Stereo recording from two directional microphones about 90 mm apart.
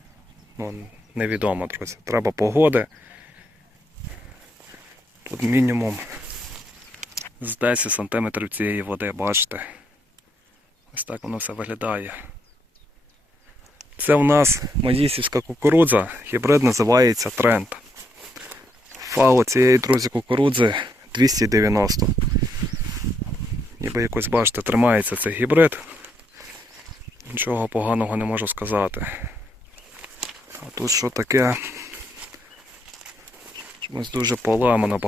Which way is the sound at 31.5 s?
30° right (ahead or behind).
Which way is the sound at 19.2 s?
25° right (ahead or behind).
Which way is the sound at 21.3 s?
40° right (ahead or behind).